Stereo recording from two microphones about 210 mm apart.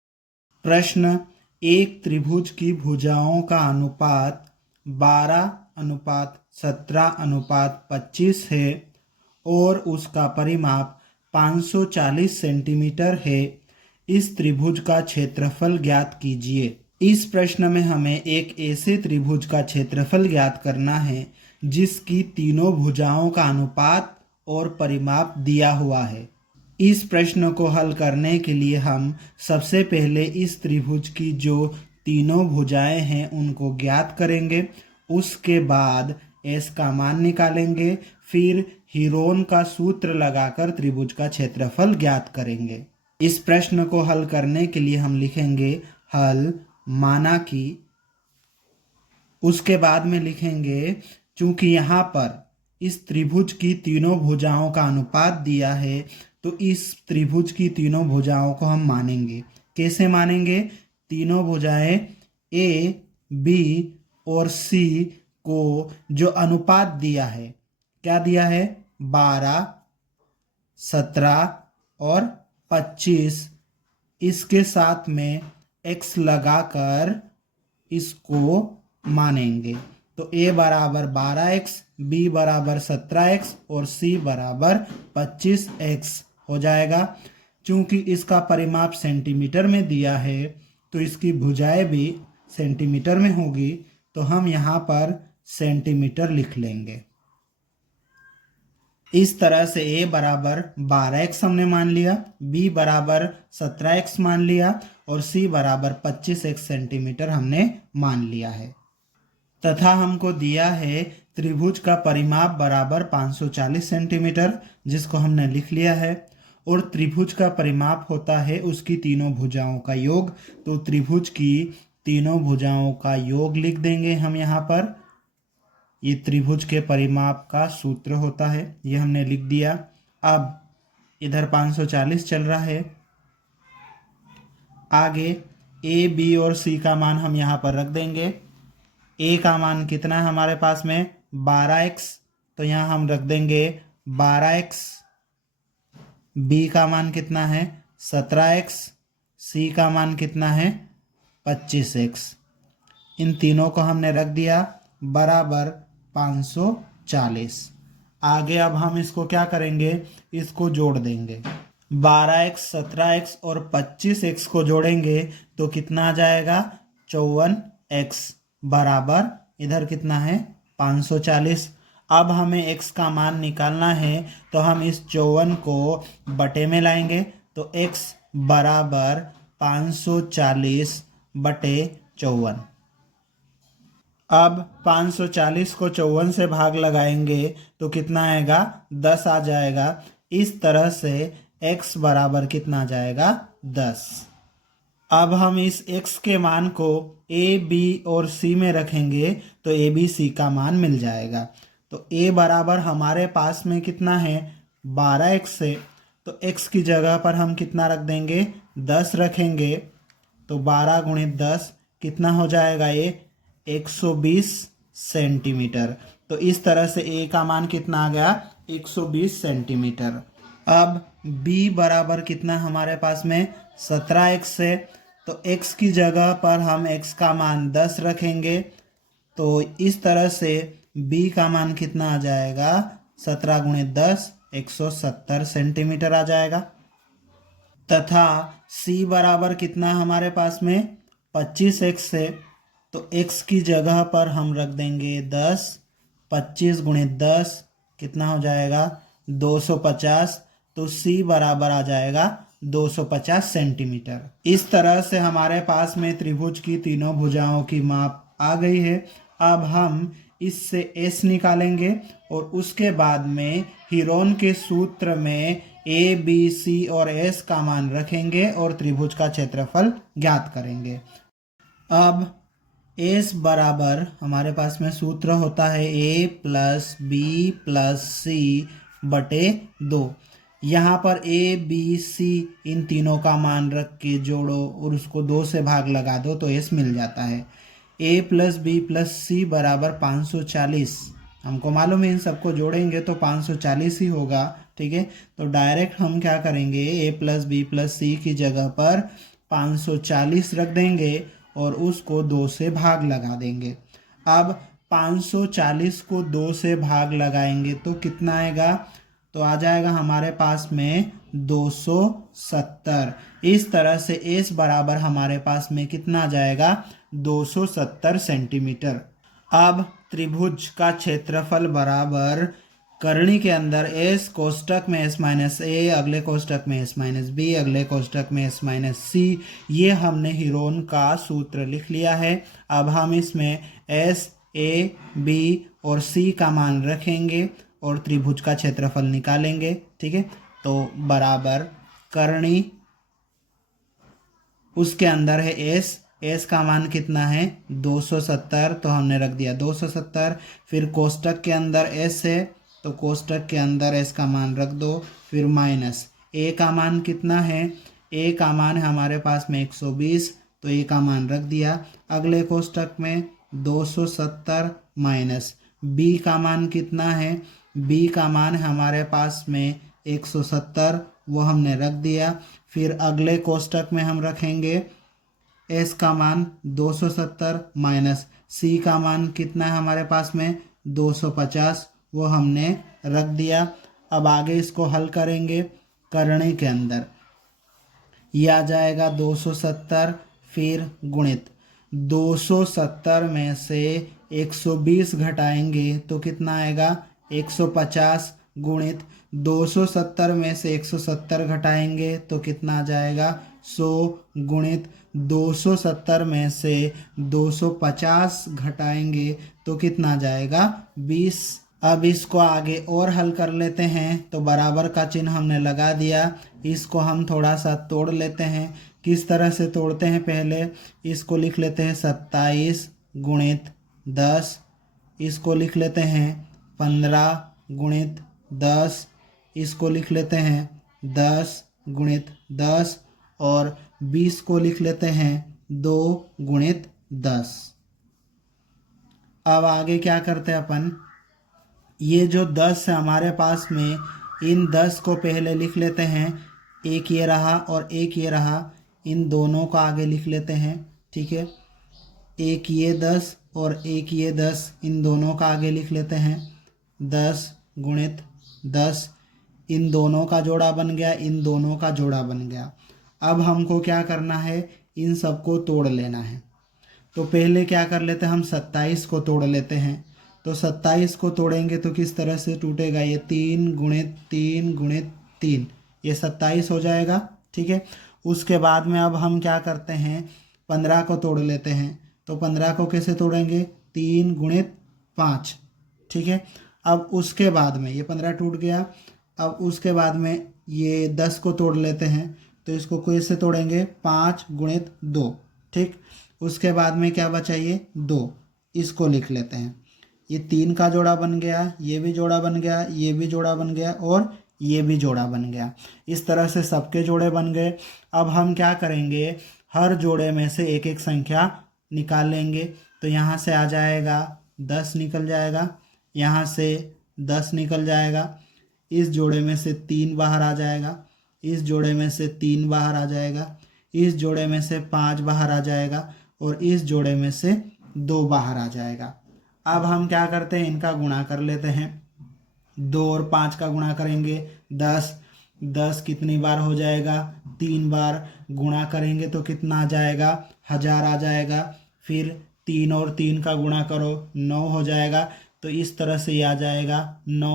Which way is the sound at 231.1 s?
40° right (ahead or behind).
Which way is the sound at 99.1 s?
40° right (ahead or behind).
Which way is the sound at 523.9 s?
40° right (ahead or behind).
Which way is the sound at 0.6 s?
40° right (ahead or behind).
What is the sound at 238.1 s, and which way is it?
Speech, 40° right (ahead or behind).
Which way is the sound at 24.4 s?
45° right (ahead or behind).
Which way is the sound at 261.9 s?
45° right (ahead or behind).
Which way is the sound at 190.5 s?
35° right (ahead or behind).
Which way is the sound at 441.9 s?
40° right (ahead or behind).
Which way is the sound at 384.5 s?
40° right (ahead or behind).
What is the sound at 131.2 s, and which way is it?
Speech, 40° right (ahead or behind).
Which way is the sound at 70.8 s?
45° right (ahead or behind).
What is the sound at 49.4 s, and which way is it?
Speech, 45° right (ahead or behind).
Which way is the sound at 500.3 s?
35° right (ahead or behind).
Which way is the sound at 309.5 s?
45° right (ahead or behind).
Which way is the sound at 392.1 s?
45° right (ahead or behind).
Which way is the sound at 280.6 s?
40° right (ahead or behind).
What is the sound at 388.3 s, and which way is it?
Speech, 40° right (ahead or behind).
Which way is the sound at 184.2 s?
35° right (ahead or behind).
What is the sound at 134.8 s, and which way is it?
Speech, 40° right (ahead or behind).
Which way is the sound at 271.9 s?
45° right (ahead or behind).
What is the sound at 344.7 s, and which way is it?
Speech, 40° right (ahead or behind).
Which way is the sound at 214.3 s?
35° right (ahead or behind).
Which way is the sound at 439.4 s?
40° right (ahead or behind).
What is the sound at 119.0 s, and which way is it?
Speech, 45° right (ahead or behind).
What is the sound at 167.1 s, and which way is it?
Speech, 40° right (ahead or behind).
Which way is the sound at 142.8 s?
40° right (ahead or behind).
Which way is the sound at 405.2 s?
45° right (ahead or behind).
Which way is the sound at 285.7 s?
40° right (ahead or behind).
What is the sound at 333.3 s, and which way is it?
Speech, 35° right (ahead or behind).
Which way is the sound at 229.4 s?
45° right (ahead or behind).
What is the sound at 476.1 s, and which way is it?
Speech, 40° right (ahead or behind).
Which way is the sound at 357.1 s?
40° right (ahead or behind).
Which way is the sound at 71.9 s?
45° right (ahead or behind).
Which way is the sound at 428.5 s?
45° right (ahead or behind).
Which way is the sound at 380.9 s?
45° right (ahead or behind).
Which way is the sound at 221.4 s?
40° right (ahead or behind).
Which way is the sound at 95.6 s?
45° right (ahead or behind).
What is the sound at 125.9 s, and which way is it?
Speech, 40° right (ahead or behind).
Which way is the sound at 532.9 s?
35° right (ahead or behind).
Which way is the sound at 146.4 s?
40° right (ahead or behind).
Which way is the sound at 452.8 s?
40° right (ahead or behind).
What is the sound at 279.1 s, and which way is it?
Speech, 40° right (ahead or behind).